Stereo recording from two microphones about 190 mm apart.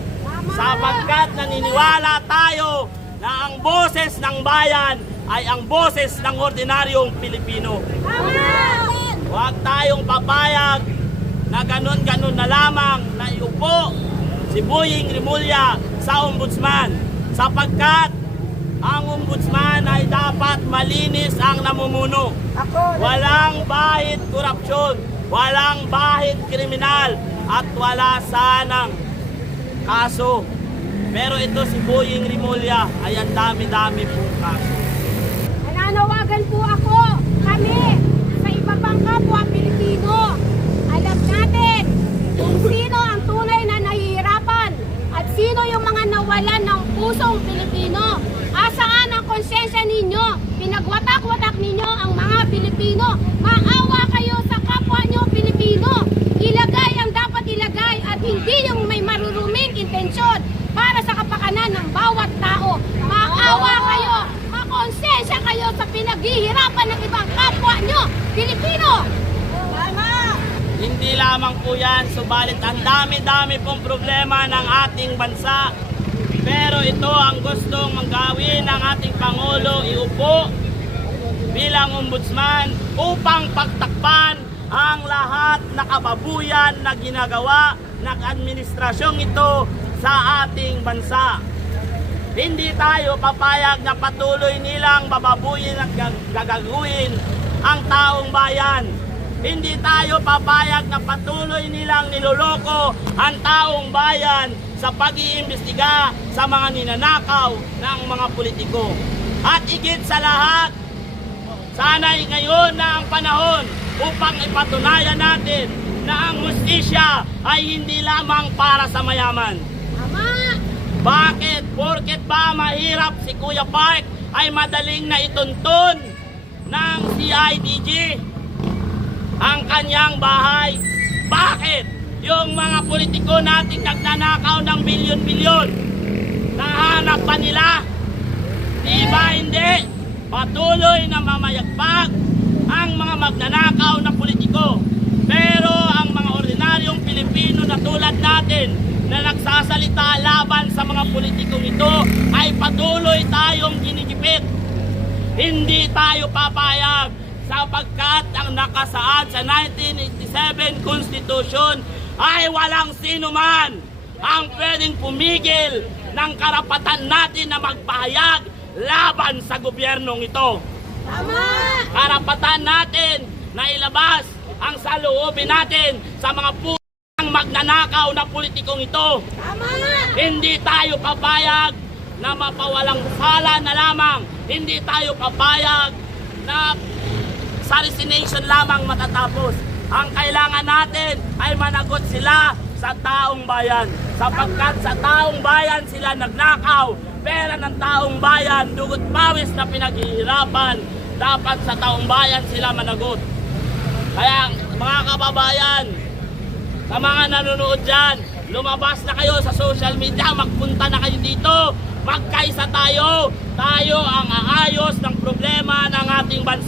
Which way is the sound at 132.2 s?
5° right (ahead or behind).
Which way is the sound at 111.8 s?
5° right (ahead or behind).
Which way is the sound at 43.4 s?
5° left (ahead or behind).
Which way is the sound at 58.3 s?
Centre (ahead or behind).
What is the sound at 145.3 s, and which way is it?
Vehicle, centre (ahead or behind).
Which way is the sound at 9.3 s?
Centre (ahead or behind).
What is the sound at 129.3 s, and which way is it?
Speech, 5° right (ahead or behind).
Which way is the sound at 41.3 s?
Centre (ahead or behind).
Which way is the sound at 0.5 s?
Centre (ahead or behind).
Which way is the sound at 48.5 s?
Centre (ahead or behind).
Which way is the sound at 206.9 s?
Centre (ahead or behind).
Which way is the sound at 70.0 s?
15° right (ahead or behind).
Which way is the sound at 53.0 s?
5° left (ahead or behind).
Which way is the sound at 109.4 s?
10° right (ahead or behind).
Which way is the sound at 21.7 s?
Centre (ahead or behind).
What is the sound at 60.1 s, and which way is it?
Vehicle, centre (ahead or behind).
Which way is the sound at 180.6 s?
Centre (ahead or behind).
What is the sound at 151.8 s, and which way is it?
Vehicle, 5° right (ahead or behind).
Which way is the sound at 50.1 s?
Centre (ahead or behind).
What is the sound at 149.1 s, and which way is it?
Speech, centre (ahead or behind).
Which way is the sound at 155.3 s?
5° right (ahead or behind).